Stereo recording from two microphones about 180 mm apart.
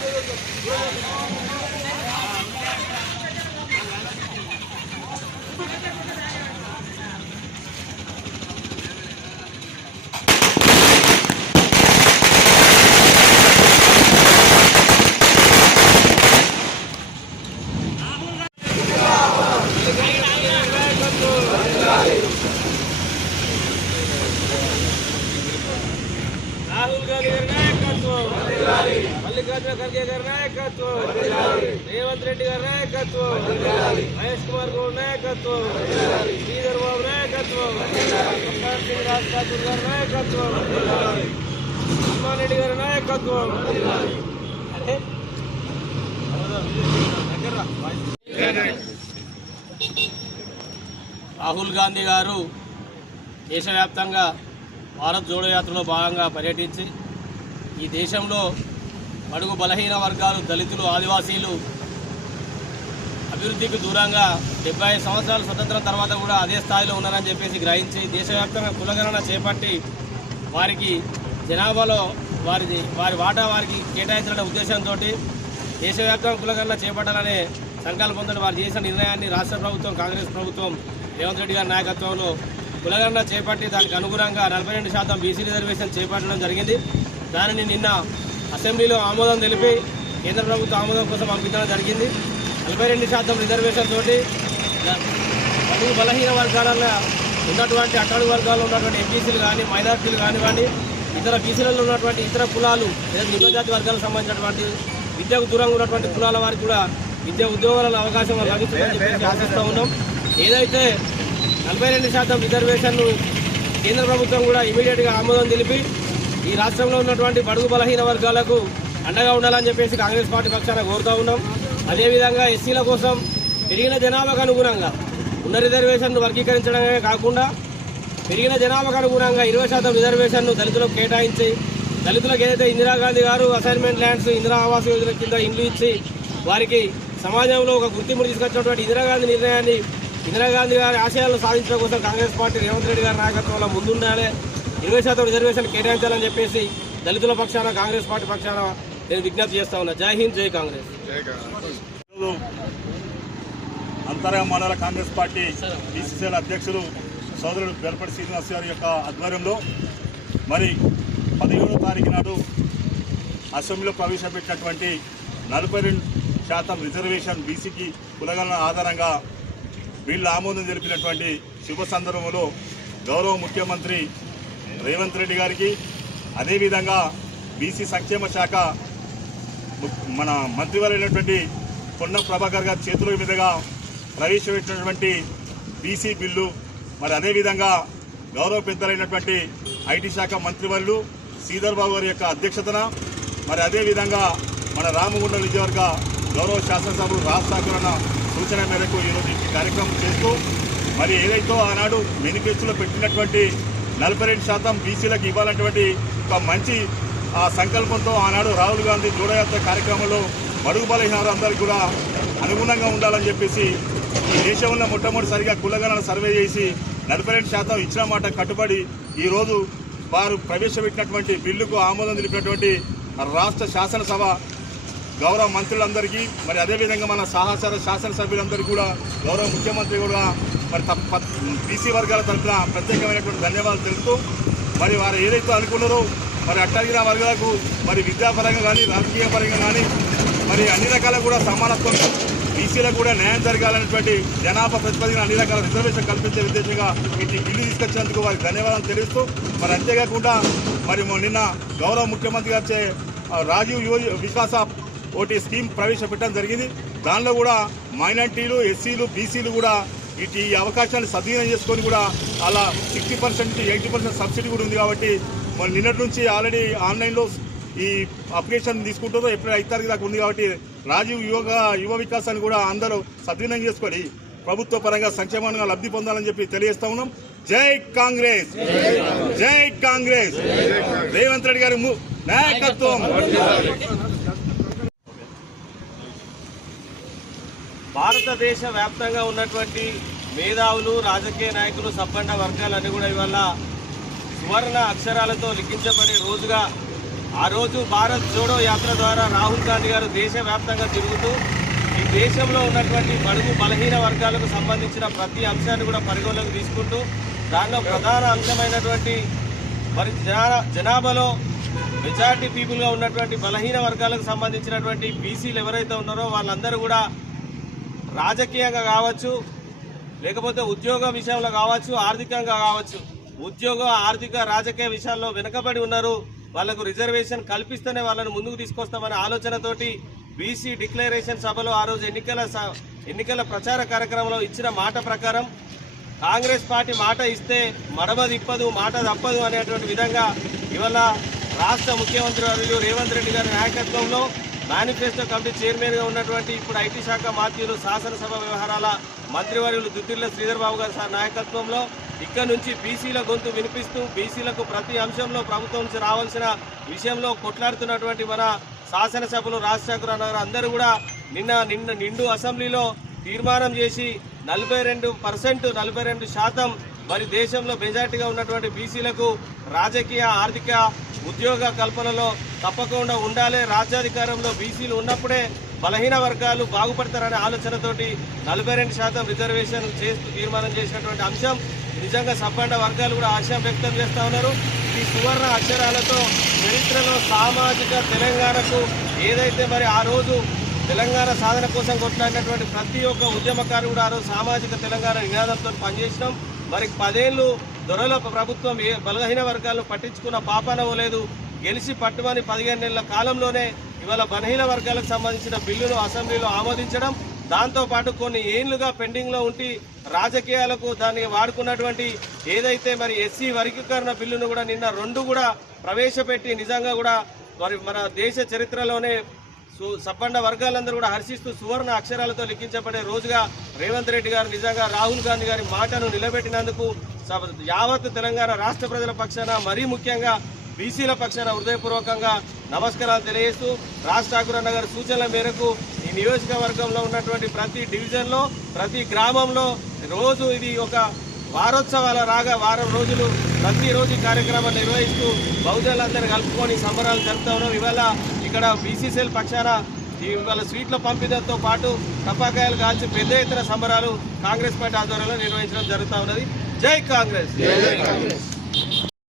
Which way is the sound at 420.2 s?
10° left (ahead or behind).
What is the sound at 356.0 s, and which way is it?
Speech, 10° left (ahead or behind).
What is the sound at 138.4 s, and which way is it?
Speech, 15° left (ahead or behind).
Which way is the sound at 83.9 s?
15° left (ahead or behind).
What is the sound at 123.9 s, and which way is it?
A man's voice, 15° left (ahead or behind).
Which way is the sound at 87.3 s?
15° left (ahead or behind).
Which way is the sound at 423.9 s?
10° left (ahead or behind).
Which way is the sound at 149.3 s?
15° left (ahead or behind).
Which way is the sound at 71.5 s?
15° left (ahead or behind).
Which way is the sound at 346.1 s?
5° left (ahead or behind).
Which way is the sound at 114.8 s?
15° left (ahead or behind).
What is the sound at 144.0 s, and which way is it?
Speech, 15° left (ahead or behind).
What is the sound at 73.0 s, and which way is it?
Speech, 15° left (ahead or behind).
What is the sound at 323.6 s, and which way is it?
Speech, 15° left (ahead or behind).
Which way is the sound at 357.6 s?
10° left (ahead or behind).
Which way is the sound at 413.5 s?
10° left (ahead or behind).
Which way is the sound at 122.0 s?
15° left (ahead or behind).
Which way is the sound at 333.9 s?
15° left (ahead or behind).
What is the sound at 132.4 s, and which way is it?
A man's voice, 15° left (ahead or behind).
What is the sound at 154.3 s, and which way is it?
Speech, 15° left (ahead or behind).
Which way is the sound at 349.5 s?
5° left (ahead or behind).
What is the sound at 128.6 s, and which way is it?
A man's voice, 15° left (ahead or behind).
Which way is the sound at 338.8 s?
15° left (ahead or behind).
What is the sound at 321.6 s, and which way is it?
Speech, 15° left (ahead or behind).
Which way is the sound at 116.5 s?
10° left (ahead or behind).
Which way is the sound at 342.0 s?
30° right (ahead or behind).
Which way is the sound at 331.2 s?
15° left (ahead or behind).